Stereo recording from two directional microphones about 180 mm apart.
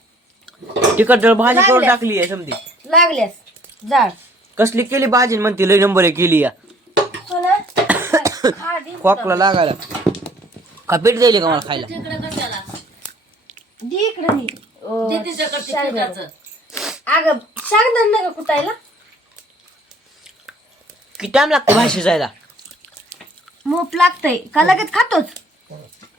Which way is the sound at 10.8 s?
15° right (ahead or behind).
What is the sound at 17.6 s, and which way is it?
A child's voice, 5° left (ahead or behind).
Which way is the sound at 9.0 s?
15° right (ahead or behind).